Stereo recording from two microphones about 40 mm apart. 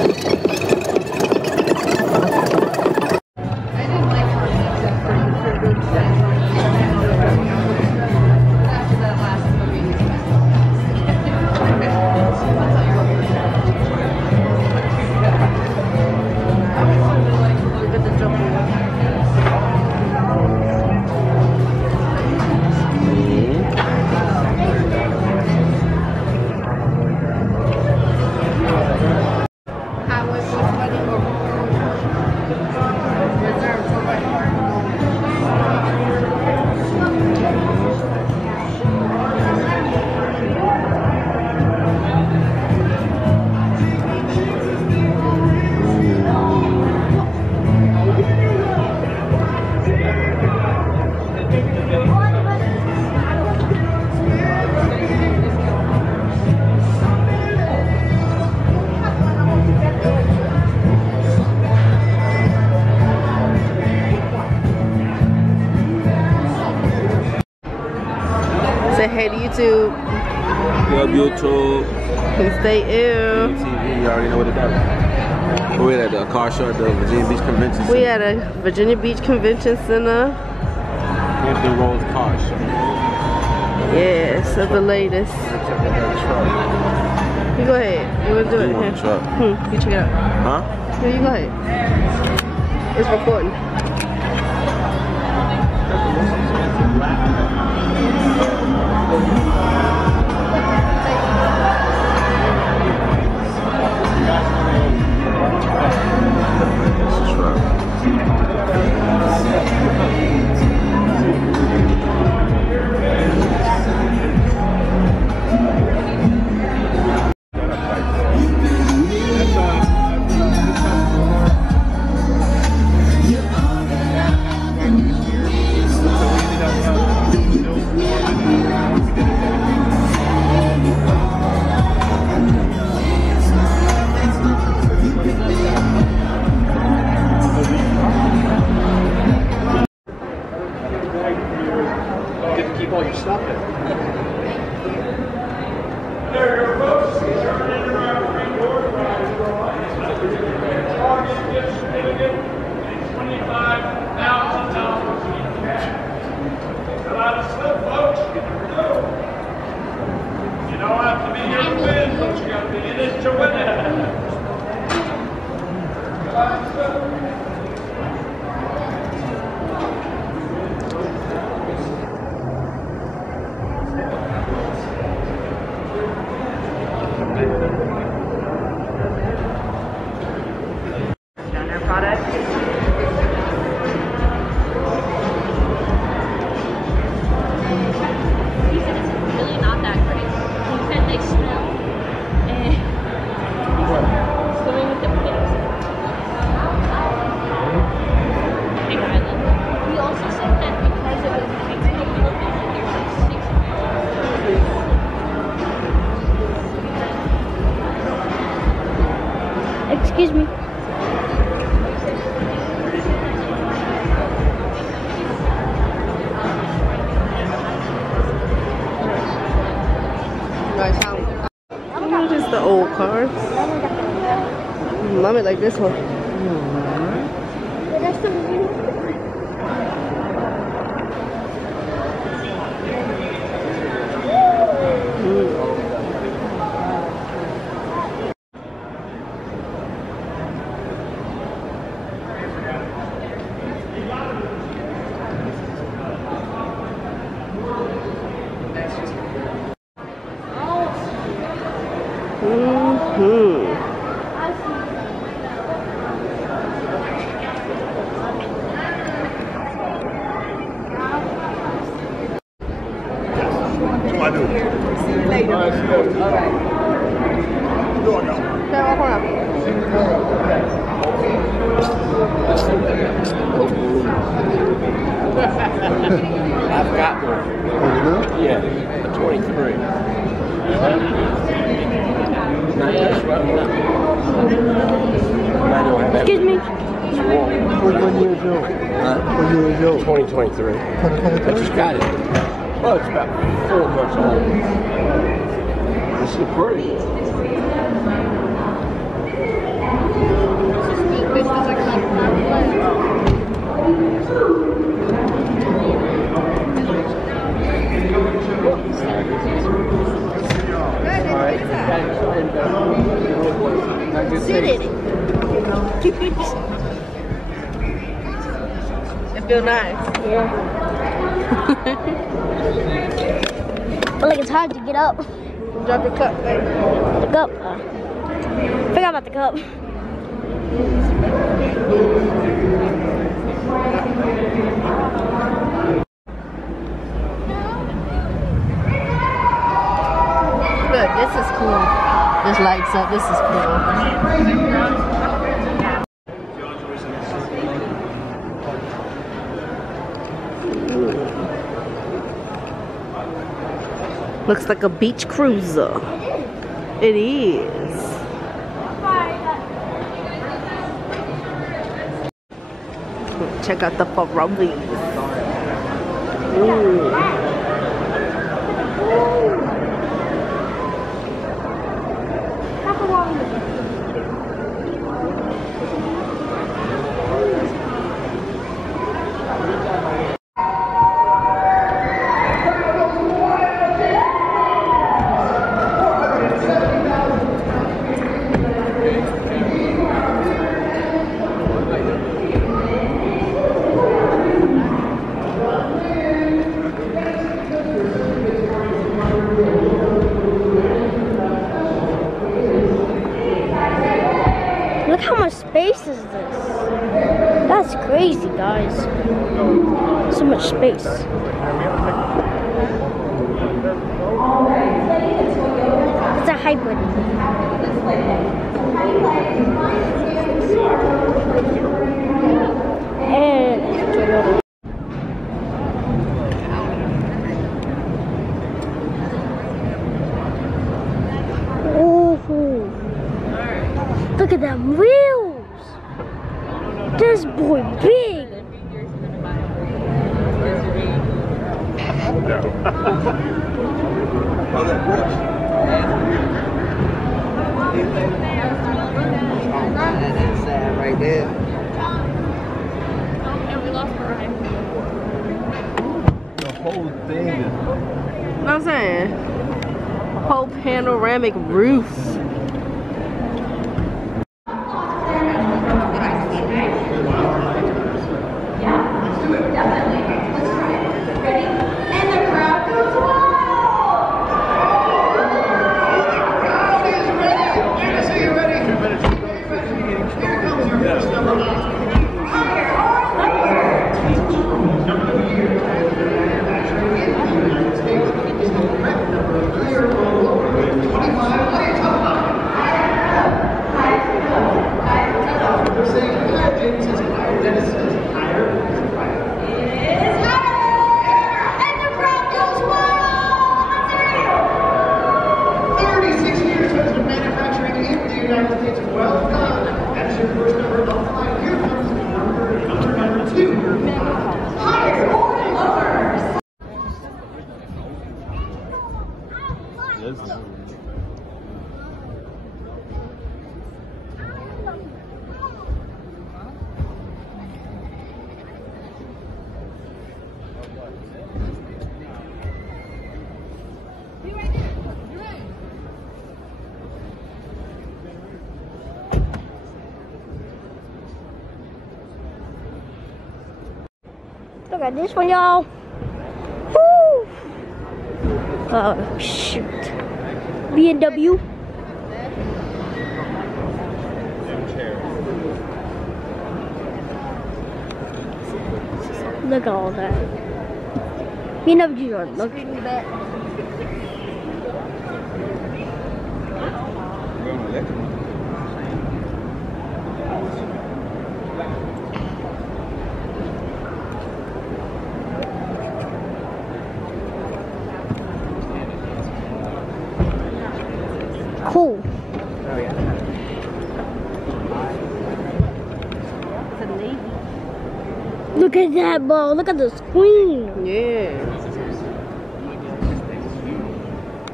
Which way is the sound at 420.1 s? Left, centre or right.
Centre.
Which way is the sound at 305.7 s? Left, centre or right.
Centre.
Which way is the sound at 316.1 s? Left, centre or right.
Centre.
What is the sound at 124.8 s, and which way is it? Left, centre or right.
Music, centre.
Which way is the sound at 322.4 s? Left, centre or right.
Centre.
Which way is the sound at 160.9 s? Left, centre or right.
Centre.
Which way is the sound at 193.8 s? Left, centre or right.
Centre.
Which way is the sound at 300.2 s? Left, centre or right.
Centre.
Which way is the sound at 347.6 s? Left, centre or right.
Centre.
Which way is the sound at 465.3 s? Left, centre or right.
Centre.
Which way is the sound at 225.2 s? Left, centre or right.
Centre.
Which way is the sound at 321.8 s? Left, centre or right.
Centre.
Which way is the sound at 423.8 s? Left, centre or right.
Centre.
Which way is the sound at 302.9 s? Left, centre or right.
Centre.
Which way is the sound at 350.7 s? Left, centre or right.
Left.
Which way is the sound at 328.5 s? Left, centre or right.
Centre.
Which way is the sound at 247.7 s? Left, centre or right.
Centre.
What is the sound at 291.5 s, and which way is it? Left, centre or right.
Speech, centre.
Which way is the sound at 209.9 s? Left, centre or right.
Centre.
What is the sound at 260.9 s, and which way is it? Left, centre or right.
Vehicle, centre.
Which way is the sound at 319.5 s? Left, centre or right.
Left.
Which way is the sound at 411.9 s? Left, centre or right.
Centre.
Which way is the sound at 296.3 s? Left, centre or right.
Centre.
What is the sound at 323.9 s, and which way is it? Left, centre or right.
Music, centre.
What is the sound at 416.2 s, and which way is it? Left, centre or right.
Bow-wow, centre.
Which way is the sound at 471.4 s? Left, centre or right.
Centre.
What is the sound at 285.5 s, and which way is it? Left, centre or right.
Chatter, centre.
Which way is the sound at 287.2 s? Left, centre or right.
Centre.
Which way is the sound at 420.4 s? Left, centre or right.
Centre.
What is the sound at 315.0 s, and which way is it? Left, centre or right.
Vehicle, centre.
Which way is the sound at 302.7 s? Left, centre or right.
Centre.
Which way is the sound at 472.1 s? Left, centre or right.
Centre.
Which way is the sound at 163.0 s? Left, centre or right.
Centre.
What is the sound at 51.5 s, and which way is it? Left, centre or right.
Music, centre.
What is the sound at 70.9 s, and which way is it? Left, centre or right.
Music, centre.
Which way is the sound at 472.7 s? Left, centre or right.
Centre.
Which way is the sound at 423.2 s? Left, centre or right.
Centre.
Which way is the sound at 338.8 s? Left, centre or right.
Centre.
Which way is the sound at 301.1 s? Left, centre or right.
Left.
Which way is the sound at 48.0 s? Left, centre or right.
Centre.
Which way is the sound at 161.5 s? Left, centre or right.
Centre.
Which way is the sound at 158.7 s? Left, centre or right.
Centre.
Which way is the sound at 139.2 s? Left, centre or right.
Centre.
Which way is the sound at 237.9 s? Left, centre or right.
Centre.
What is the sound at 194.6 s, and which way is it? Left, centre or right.
Music, centre.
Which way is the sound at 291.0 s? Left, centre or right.
Centre.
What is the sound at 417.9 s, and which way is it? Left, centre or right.
A woman's voice, centre.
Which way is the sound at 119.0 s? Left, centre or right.
Centre.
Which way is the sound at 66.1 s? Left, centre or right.
Centre.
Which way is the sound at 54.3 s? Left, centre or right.
Centre.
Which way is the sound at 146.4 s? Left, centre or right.
Centre.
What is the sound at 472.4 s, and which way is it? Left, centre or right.
Chatter, centre.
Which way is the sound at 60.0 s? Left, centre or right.
Centre.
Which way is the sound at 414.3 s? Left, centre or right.
Centre.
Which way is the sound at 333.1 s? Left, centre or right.
Centre.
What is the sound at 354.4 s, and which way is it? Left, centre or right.
Speech, centre.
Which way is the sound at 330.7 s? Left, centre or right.
Centre.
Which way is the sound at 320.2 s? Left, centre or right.
Centre.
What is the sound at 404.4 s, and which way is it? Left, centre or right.
Music, centre.